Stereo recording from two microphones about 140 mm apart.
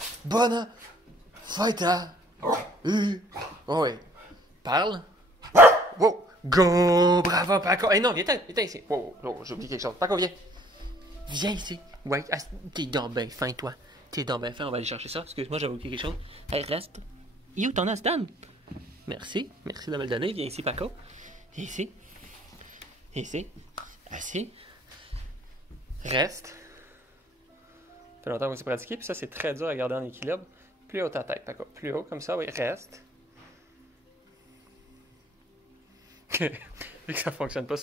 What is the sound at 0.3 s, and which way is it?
Speech, 30° right (ahead or behind).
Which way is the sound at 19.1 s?
35° right (ahead or behind).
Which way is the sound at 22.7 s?
60° right (ahead or behind).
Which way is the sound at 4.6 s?
30° right (ahead or behind).